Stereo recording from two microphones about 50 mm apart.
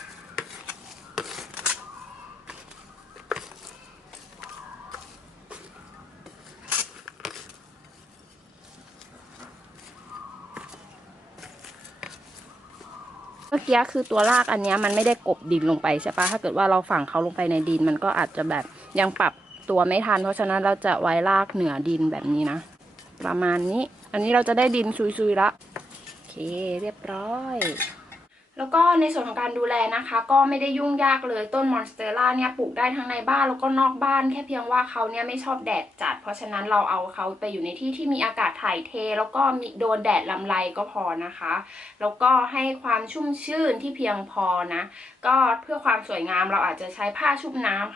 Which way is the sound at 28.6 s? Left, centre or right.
Right.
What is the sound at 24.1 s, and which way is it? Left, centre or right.
Speech, right.